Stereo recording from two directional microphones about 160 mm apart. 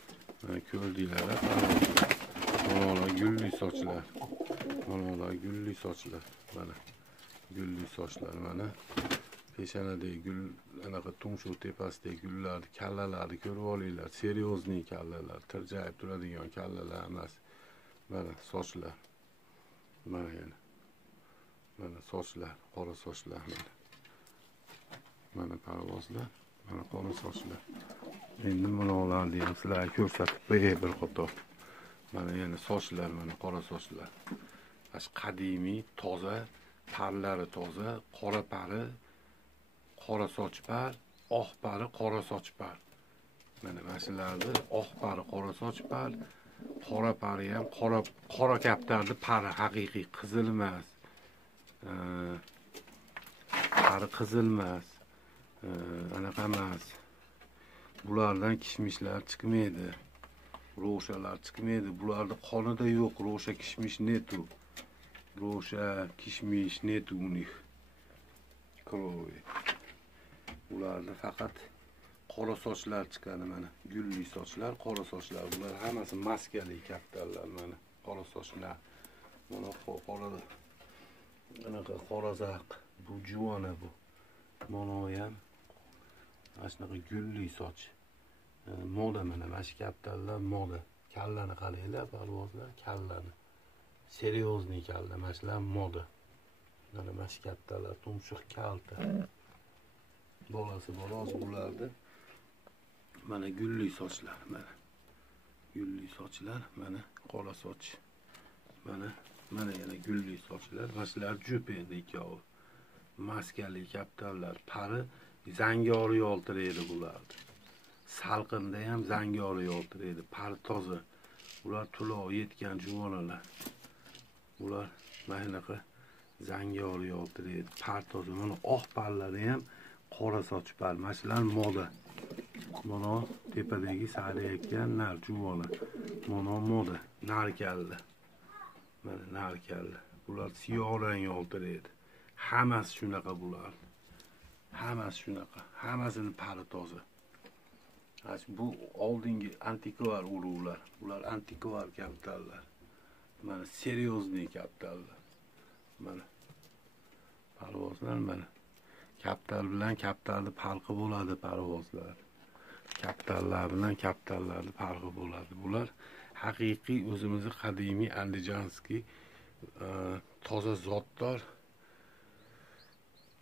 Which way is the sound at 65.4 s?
10° left (ahead or behind).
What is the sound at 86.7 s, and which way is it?
Speech, 10° left (ahead or behind).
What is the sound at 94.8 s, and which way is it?
Speech, 30° left (ahead or behind).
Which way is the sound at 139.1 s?
10° left (ahead or behind).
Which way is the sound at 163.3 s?
5° right (ahead or behind).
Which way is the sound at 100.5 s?
10° left (ahead or behind).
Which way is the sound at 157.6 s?
10° right (ahead or behind).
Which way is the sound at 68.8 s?
Centre (ahead or behind).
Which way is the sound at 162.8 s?
10° right (ahead or behind).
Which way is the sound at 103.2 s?
Centre (ahead or behind).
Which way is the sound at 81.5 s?
5° left (ahead or behind).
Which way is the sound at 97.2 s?
15° left (ahead or behind).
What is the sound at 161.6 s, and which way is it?
Speech, 25° right (ahead or behind).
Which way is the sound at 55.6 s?
10° left (ahead or behind).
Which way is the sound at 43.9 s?
5° right (ahead or behind).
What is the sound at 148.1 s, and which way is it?
Speech, 5° left (ahead or behind).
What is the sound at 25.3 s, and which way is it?
Speech, 5° left (ahead or behind).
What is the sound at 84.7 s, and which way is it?
Speech, 10° left (ahead or behind).